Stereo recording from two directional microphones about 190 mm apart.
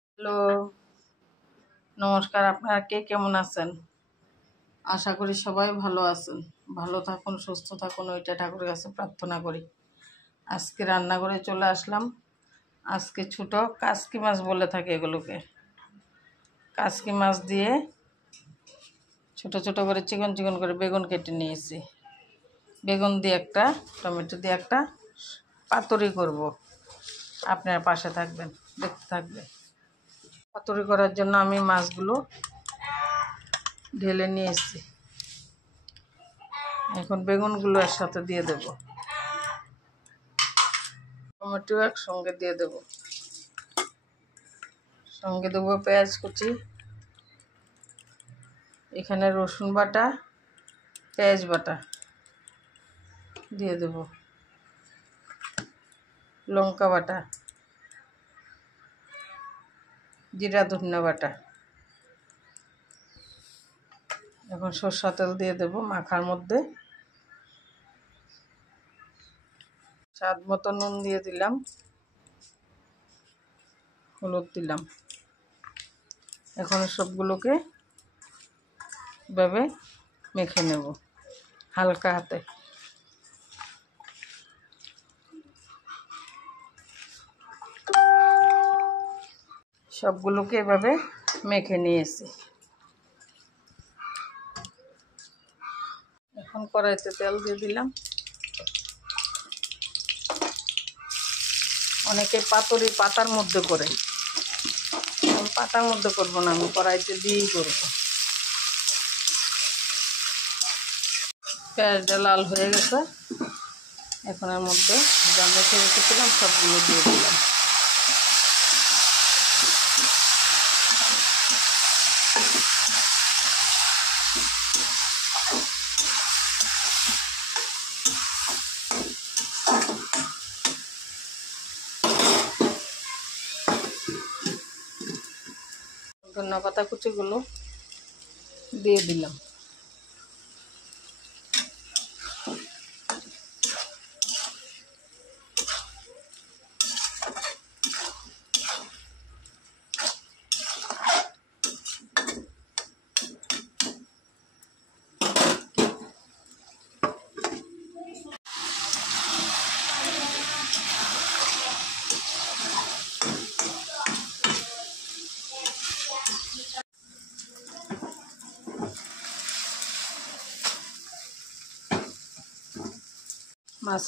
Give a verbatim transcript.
Hello, নমস্কার। আপনারা কে কেমন আছেন? আশা করি সবাই ভালো আছেন। ভালো থাকুন, সুস্থ থাকুন, ওইটা ঠাকুরের কাছে প্রার্থনা করি। আজকে রান্নাঘরে চলে আসলাম। আজকে ছোটো কাসকি মাছ বলে থাকে এগুলোকে। কাসকি মাছ দিয়ে ছোট ছোট করে চিকন চিকন করে বেগুন কেটে নিয়েছি। বেগুন দিয়ে একটা, টমেটো দিয়ে একটা পাতুরি করব। আপনারা পাশে থাকবেন, দেখতে থাকবেন। পাতুরি করার জন্য আমি মাছগুলো ঢেলে নিয়ে এসেছি। এখন বেগুনগুলো এর সাথে দিয়ে দেব, টমেটো একসঙ্গে দিয়ে দেব, সঙ্গে দেবো পেঁয়াজ কুচি, এখানে রসুন বাটা, পেঁয়াজ বাটা দিয়ে দেব, লঙ্কা বাটা, জিরা ধনিয়া বাটা। এখন সরষা তেল দিয়ে দেব মাখার মধ্যে। স্বাদ মতো নুন দিয়ে দিলাম, হলুদ দিলাম। এখন সবগুলোকে এভাবে মেখে নেব হালকা হাতে। সবগুলোকে এভাবে মেখে নিয়েছি। এখন কড়াইতে তেল দিয়ে দিলাম। অনেকে পাতুরি পাতার মধ্যে করে, আমি পাতার মধ্যে করব না, আমি কড়াইতে দিয়েই করব। পেঁয়াজটা লাল হয়ে গেছে। এখন এর মধ্যে যা মেখে রেখেছিলাম সবগুলো দিয়ে দিলাম। ধনিয়া পাতা কুচিগুলো দিয়ে দিলাম। মাছ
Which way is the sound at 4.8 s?
15° left (ahead or behind).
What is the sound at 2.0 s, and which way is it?
Speech, 5° left (ahead or behind).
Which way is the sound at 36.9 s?
5° left (ahead or behind).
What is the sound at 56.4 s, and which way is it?
Speech, centre (ahead or behind).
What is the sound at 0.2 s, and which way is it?
Speech, 5° left (ahead or behind).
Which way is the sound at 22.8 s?
5° left (ahead or behind).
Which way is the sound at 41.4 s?
5° left (ahead or behind).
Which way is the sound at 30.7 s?
5° left (ahead or behind).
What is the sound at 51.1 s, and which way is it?
Speech, centre (ahead or behind).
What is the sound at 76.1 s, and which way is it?
Clicking, 30° left (ahead or behind).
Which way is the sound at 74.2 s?
10° left (ahead or behind).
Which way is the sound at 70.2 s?
10° left (ahead or behind).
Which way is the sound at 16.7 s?
10° left (ahead or behind).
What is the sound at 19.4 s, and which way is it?
Speech, 10° left (ahead or behind).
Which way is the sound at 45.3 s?
Centre (ahead or behind).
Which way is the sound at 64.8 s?
5° left (ahead or behind).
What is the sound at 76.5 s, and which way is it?
Speech, 10° left (ahead or behind).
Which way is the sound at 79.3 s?
5° left (ahead or behind).